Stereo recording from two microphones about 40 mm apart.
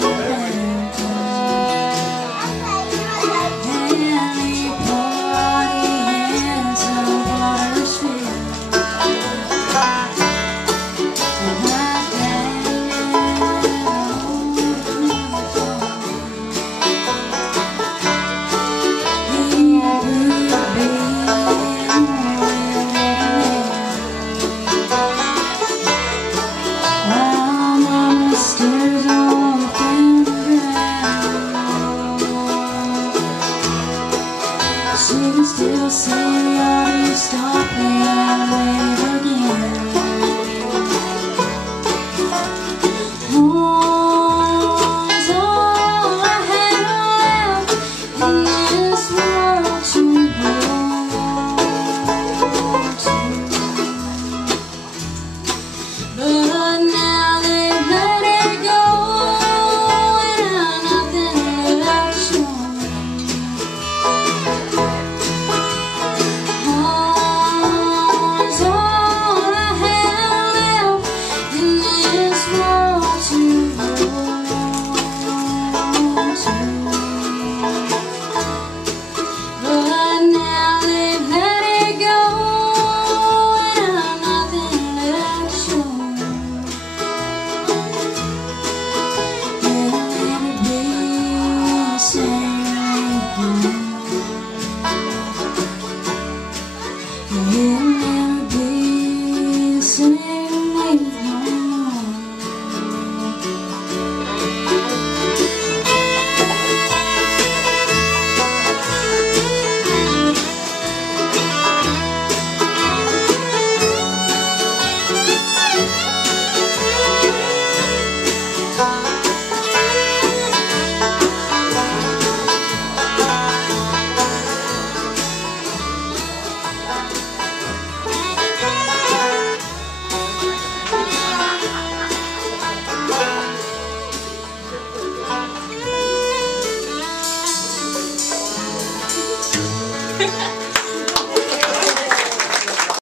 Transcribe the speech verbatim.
She can still say, "Are stop and wait again?" Oh, it's all I have left in this world to hold to. But now they've let it go, and I'm nothing left to show. It'll never be the same way no more.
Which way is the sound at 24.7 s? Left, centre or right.
Centre.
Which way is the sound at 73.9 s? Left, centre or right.
Centre.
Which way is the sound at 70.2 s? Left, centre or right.
Right.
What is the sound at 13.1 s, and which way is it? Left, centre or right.
Music, right.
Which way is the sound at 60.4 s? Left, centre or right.
Centre.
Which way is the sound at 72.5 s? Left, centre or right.
Centre.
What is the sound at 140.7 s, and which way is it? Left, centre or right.
Music, left.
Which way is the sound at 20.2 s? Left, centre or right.
Right.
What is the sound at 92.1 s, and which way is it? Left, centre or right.
Music, centre.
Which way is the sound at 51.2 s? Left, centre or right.
Centre.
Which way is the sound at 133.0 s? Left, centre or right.
Right.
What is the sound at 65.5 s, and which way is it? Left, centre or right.
Music, centre.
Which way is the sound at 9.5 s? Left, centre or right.
Centre.